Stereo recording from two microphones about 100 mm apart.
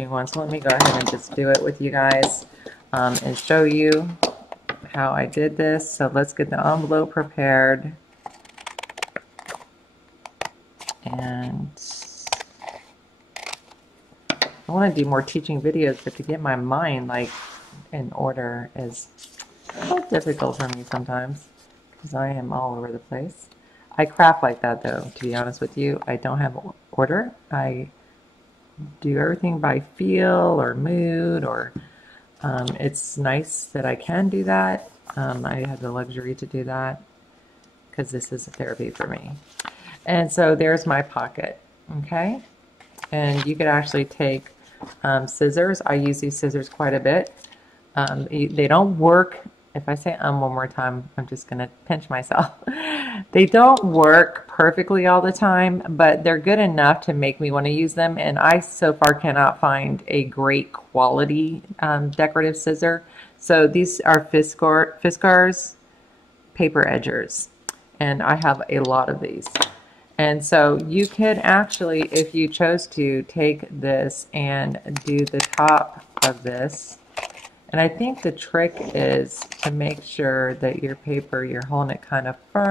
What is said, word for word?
he wants to let me go ahead and just do it with you guys um, and show you how I did this. So let's get the envelope prepared. And I want to do more teaching videos, but to get my mind like in order is quite difficult for me sometimes because I am all over the place. I craft like that though, to be honest with you. I don't have order. I do everything by feel or mood, or um, it's nice that I can do that. Um, I have the luxury to do that because this is a therapy for me. And so there's my pocket, okay? And you could actually take um, scissors. I use these scissors quite a bit. Um, they don't work. If I say um one more time, I'm just going to pinch myself. They don't work perfectly all the time, but they're good enough to make me want to use them. And I so far cannot find a great quality um, decorative scissor. So these are Fiskar, Fiskars paper edgers. And I have a lot of these. And so you could actually, if you chose to, take this and do the top of this. And I think the trick is to make sure that your paper, you're holding it kind of firm.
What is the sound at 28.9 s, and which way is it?
Speech, 25° left (ahead or behind).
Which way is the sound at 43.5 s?
15° left (ahead or behind).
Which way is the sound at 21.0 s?
15° left (ahead or behind).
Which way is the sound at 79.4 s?
Centre (ahead or behind).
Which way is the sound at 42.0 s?
15° left (ahead or behind).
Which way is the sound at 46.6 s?
20° left (ahead or behind).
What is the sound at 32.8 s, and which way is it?
Speech, 20° left (ahead or behind).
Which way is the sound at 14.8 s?
15° left (ahead or behind).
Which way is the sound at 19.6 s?
Centre (ahead or behind).